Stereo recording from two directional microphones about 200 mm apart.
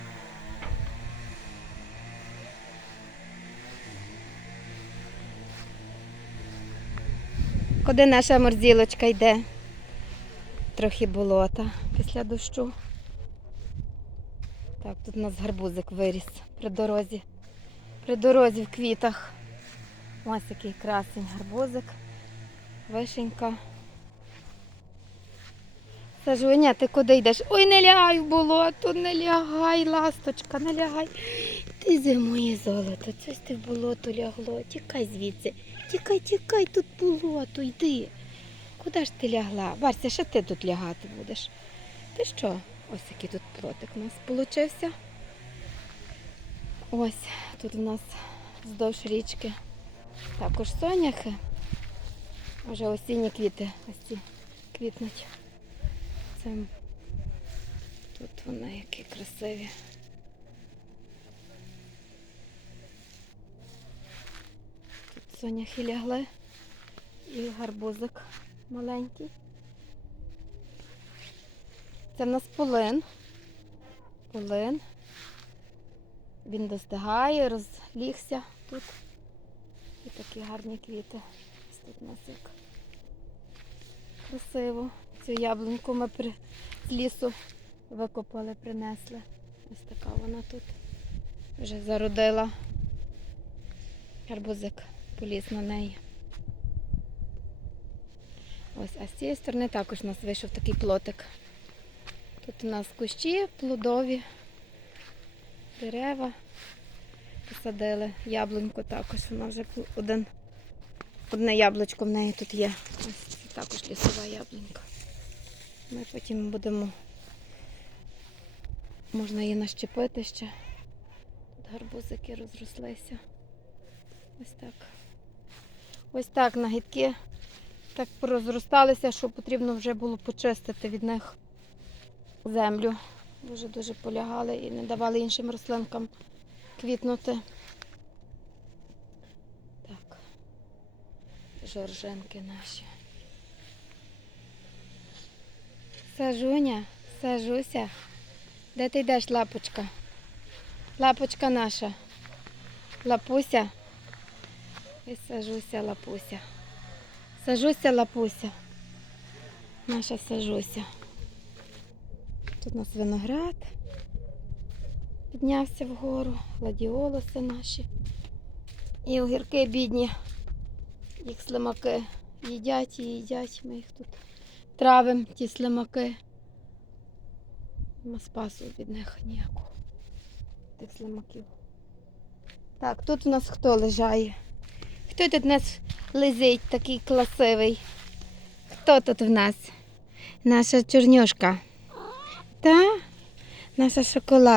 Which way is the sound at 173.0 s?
Centre (ahead or behind).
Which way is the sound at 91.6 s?
Centre (ahead or behind).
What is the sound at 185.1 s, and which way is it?
A woman's voice, centre (ahead or behind).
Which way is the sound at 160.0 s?
5° left (ahead or behind).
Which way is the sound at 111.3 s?
5° left (ahead or behind).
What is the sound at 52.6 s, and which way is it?
Speech, centre (ahead or behind).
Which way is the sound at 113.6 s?
5° right (ahead or behind).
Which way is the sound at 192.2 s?
Centre (ahead or behind).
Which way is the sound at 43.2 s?
Centre (ahead or behind).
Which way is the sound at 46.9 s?
Centre (ahead or behind).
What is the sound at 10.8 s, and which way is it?
Speech, centre (ahead or behind).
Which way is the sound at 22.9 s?
5° left (ahead or behind).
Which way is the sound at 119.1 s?
Centre (ahead or behind).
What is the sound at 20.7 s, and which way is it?
Speech, 10° right (ahead or behind).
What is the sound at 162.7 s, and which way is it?
Speech, 20° left (ahead or behind).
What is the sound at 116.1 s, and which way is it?
Speech, 10° left (ahead or behind).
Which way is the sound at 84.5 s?
10° right (ahead or behind).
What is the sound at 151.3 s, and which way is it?
Speech, centre (ahead or behind).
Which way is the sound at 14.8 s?
Centre (ahead or behind).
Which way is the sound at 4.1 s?
50° left (ahead or behind).